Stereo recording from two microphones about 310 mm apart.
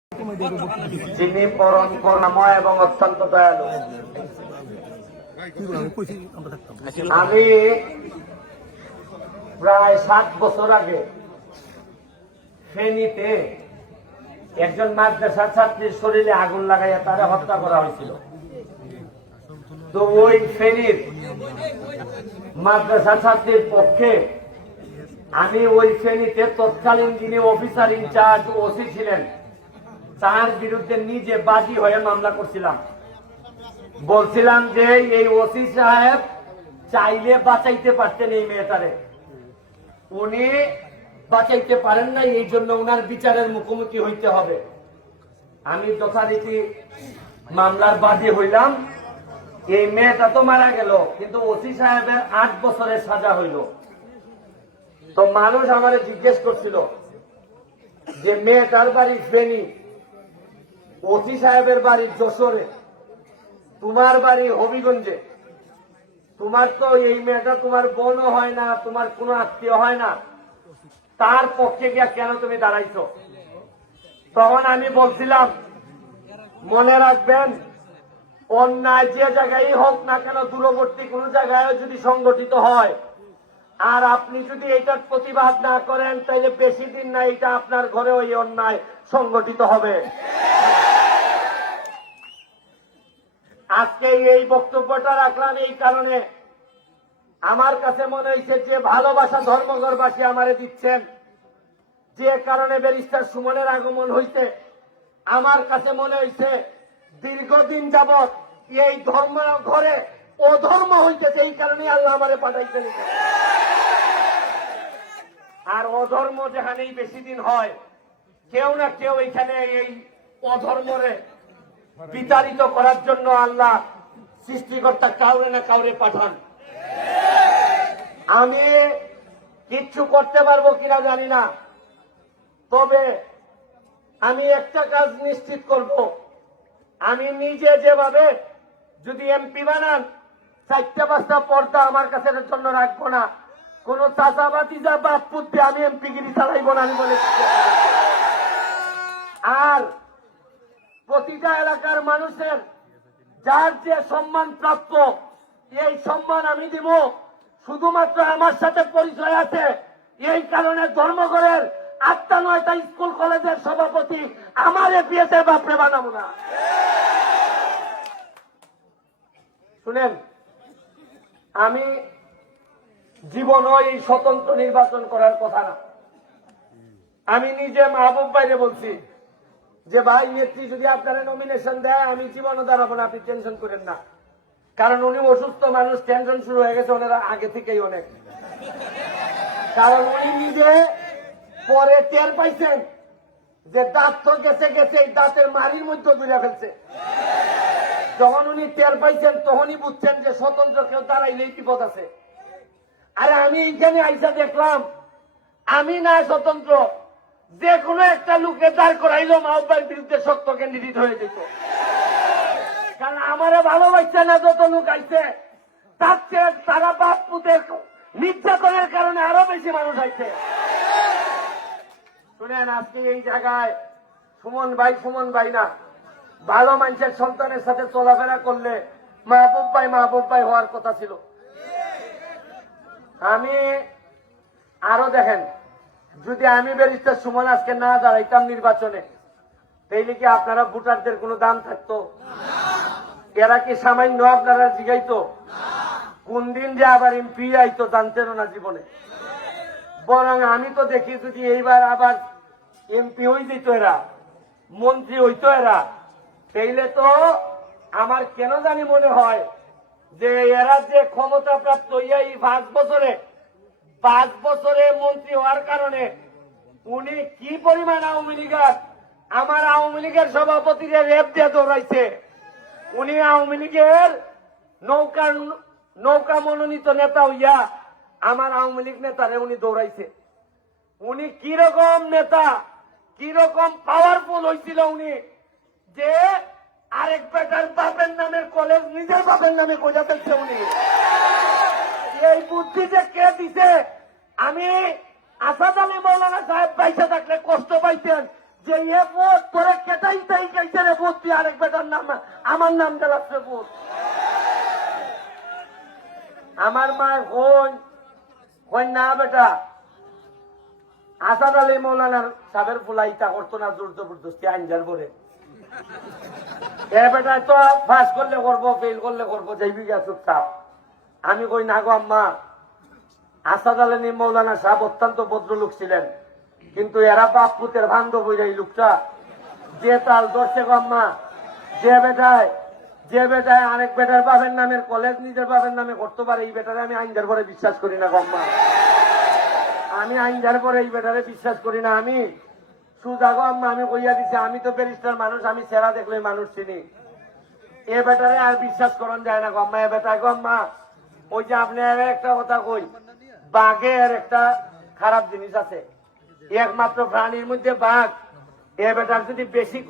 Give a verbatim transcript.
যিনি পরম করুণাময় এবং অত্যন্ত দয়ালু। আমি প্রায় সাত বছর আগে ফেনীতে একজন মাদ্রাসার ছাত্রীর শরীরে আগুন লাগাইয়া তারা হত্যা করা হয়েছিল। তো ওই ফেনীর মাদ্রাসা ছাত্রীর পক্ষে আমি ওই ফেনীতে তৎকালীন যিনি অফিসার ইনচার্জ ওসি ছিলেন তার বিরুদ্ধে নিজে বাদী হয়ে মামলা করছিলাম। বলছিলাম যে এই ওসি সাহেব চাইলে বাঁচাইতে পারতেন এই মেয়েটারে, উনি বাঁচাইতে পারেন না, এই জন্য উনার বিচারের মুখোমুখি হইতে হবে। আমি যথারীতি মামলার বাদী হইলাম। এই মেয়েটা তো মারা গেল, কিন্তু ওসি সাহেবের আট বছরের সাজা হইল। তো মানুষ আমারে জিজ্ঞেস করছিল যে মেয়েটার বাড়ি ফেনী, ওসি সাহেবের বাড়ি যশোরে, তোমার বাড়ি হবিগঞ্জে, তোমার তো এই মেয়েটা তোমার বোনও হয় না, তোমার কোনো আত্মীয় হয় না, তার পক্ষে গিয়া কেন তুমি দাঁড়াইছো? তখন আমি বলছিলাম, মনে রাখবেন অন্যায় যে জায়গায় হোক না কেন, দূরবর্তী কোন জায়গায় যদি সংগঠিত হয় আর আপনি যদি এটার প্রতিবাদ না করেন তাহলে বেশি দিন না এটা আপনার ঘরে ওই অন্যায় সংগঠিত হবে। আজকে এই বক্তব্যটা রাখলাম এই কারণে, আমার কাছে মনে হয়েছে যে ভালোবাসা ধর্মঘরবাসী আমারে দিচ্ছেন, যে কারণে ব্যারিস্টার সুমনের আগমন হইতে আমার কাছে মনে হয়েছে দীর্ঘদিন যাবৎ এই ধর্ম ঘরে অধর্ম হইতেছে, এই কারণে আল্লাহ আমারে পাঠাইছেন। আর অধর্ম যেখানেই বেশি দিন হয়, কেউ না কেউ এখানে এই অধর্মরে বিতাড়িত করার জন্য আল্লাহ সৃষ্টিকর্তা কাউরে না কাউরে পাঠান। আমি কিচ্ছু করতে পারবো কিনা জানি না, তবে আমি একটা কাজ নিশ্চিত করব, আমি নিজে যেভাবে যদি এমপি বানান চারটা পাঁচটা পর্দা আমার কাছে জন্য রাখবো না, কোন চাচাবাতি যা বাদ পুঁততে আমি এমপিগিরি চালাইবো না আমি বলে। আর প্রতিটা এলাকার মানুষের যার যে সম্মান প্রাপ্য এই সম্মান আমি দিব। শুধুমাত্র আমার সাথে পরিচয় আছে এই কারণে ধর্মঘরের আটটা নয়টা স্কুল কলেজের সভাপতি আমার এপিএস এর বাপরে বানাবো না। শুনেন, আমি জীবনও এই স্বতন্ত্র নির্বাচন করার কথা না। আমি নিজে মাহবুব ভাইরে বলছি যে ভাই নেত্রী যদি আপনারা নমিনেশন দেয় আমি জীবনও দাঁড়াবো না, আপনি টেনশন করেন না। কারণ উনি অসুস্থ মানুষ, টেনশন শুরু হয়ে গেছে ওনারা আগে থেকেই অনেক। কারণ উনি নিজে পরে টের পাইছেন যে দাঁত তো গেছে গেছে এই দাঁতের মারির মধ্যে ধরে ফেলছে। যখন উনি টের পাইছেন তখনই বুঝছেন যে স্বতন্ত্র কেউ দাঁড়াইলেই বিপদ আছে। আরে আমি এইখানে আইসা দেখলাম আমি না স্বতন্ত্র, যে কোনো একটা লোকে দাঁড় করাইলো মাহবুবের বিরুদ্ধে শক্ত ক্যান্ডিডেট হয়ে যেত। কারণ আমারে ভালোবাসছে না যত লোক আইছে, তার চেয়ে তারা বাপ পুতের নির্যাতনের কারণে আরো বেশি মানুষ আইছে। শুনেন, আজকে এই জায়গায় সুমন ভাই সুমন ভাই না, ভালো মানুষের সন্তানের সাথে চলাফেরা করলে মাহবুব ভাই মাহবুব ভাই হওয়ার কথা ছিল। আমি আরো দেখেন, যদি আমি ব্যারিস্টার সুমন আজকে না দাঁড়াইতাম নির্বাচনে, তাইলে কি আপনারা ভোটারদের কোনো দাম থাকতো? এরা কি সামান্য আপনারা জিগাইতো? কোন দিন যে আবার এমপি আইতো জানতেন না জীবনে। বরং আমি তো দেখি যদি এইবার আবার এমপি হয়ে যেত এরা, মন্ত্রী হইতো এরা, তাইলে তো আমার কেন জানি মনে হয় যে এরা যে ক্ষমতা প্রাপ্ত হইয়া এই পাঁচ বছরে পাঁচ বছরে মন্ত্রী হওয়ার কারণে উনি কি পরিমাণ আওয়ামী লীগের আমার আওয়ামী লীগের সভাপতিকে রেপ দিয়ে দৌড়াইছে। উনি আওয়ামী লীগের নৌকা নৌকা মনোনীত নেতা হইয়া আমার আওয়ামী লীগ নেতারে উনি দৌড়াইছে। উনি কিরকম নেতা, কিরকম পাওয়ারফুল হয়েছিল উনি, যে আরেক বেটার বাপের নামের কলেজ নিজের বাপের নামে কোজা ফেলছে উনি। এই বুদ্ধি যে কে দিছে, আমি আসাদ আলী মৌলানা সাহেব পাইসা থাকলে কষ্ট পাইতেন যে এ ভোট করে কেটাইতেই গেছে রে ভোট দিয়ে আরেক বেটার নাম আমার নাম দেলাচ্ছে ভোট। আমার মায় হন হন না বেটা, আসাদ আলী মৌলানার সাহেবের ফুলাইতা করতো না জোর জবরদস্তি আইনজার পরে। এ বেটা তো পাস করলে করবো, ফেল করলে করবো, যাইবি গা চুপচাপ। আমি কই না গো আম্মা, আসাদ আলী মৌলানা সাহেব অত্যন্ত ভদ্রলোক ছিলেন, কিন্তু এরা বাপ পুতের বান্ধব হইয়া এই লোকটা যে তাল ধরছে গো আম্মা, যে বেটায় যে বেটায় আরেক বেটার বাপের নামের কলেজ নিজের বাপের নামে করতে পারে, এই বেটারে আমি আইনজার পরে বিশ্বাস করি না গো আম্মা। আমি আইনজার পরে এই বেটারে বিশ্বাস করি না। আমি সুজা গো আম্মা, আমি কইয়া দিছি, আমি তো ব্যারিস্টার মানুষ, আমি সেরা দেখলে মানুষ চিনি। এ বেটারে আর বিশ্বাস করন যায় না গো আম্মা। এ বেটা গো আম্মা, ওই যে আপনি একটা কথা কই, বাঘের একটা খারাপ জিনিস আছে, একমাত্র প্রাণীর মধ্যে বাঘ। এ বেটার যদি বেশি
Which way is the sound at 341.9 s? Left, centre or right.
Centre.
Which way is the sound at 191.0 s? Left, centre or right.
Left.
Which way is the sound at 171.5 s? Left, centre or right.
Centre.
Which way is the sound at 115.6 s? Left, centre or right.
Centre.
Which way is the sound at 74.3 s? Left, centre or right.
Centre.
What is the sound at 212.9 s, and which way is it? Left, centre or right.
Speech, centre.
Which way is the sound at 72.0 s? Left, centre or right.
Centre.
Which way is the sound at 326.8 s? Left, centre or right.
Centre.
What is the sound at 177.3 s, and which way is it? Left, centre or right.
A man's voice, centre.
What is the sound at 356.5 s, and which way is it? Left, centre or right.
Speech, centre.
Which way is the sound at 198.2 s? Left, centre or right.
Centre.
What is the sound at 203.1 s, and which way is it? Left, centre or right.
A man's voice, centre.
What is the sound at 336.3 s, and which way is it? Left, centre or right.
Speech, centre.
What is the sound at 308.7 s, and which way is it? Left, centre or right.
Speech, centre.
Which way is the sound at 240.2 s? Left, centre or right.
Centre.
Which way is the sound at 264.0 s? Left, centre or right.
Centre.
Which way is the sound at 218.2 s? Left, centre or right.
Centre.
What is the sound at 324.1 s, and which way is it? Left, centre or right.
A man's voice, centre.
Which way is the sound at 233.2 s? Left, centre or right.
Centre.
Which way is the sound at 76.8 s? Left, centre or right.
Centre.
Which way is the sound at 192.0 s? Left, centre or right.
Centre.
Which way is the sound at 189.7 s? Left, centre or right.
Centre.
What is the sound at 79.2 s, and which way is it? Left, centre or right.
A man's voice, centre.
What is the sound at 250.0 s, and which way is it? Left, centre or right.
A man's voice, centre.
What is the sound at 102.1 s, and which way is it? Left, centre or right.
A man's voice, centre.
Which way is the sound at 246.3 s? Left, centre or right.
Centre.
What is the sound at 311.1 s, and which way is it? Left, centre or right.
Speech, centre.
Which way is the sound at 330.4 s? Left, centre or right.
Centre.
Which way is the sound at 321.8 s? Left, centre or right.
Centre.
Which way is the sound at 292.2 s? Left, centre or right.
Centre.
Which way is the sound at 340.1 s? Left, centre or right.
Centre.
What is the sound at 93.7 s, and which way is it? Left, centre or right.
A man's voice, centre.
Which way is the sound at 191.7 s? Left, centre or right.
Centre.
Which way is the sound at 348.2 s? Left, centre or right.
Centre.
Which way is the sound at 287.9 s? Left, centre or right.
Centre.